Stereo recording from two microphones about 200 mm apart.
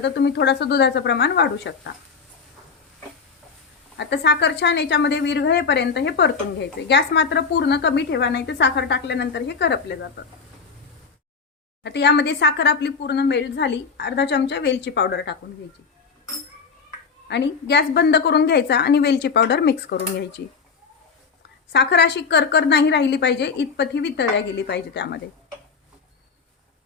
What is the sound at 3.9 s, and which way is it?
A woman's voice, 60° left (ahead or behind).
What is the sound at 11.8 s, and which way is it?
A woman's voice, 60° left (ahead or behind).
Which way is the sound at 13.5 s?
60° left (ahead or behind).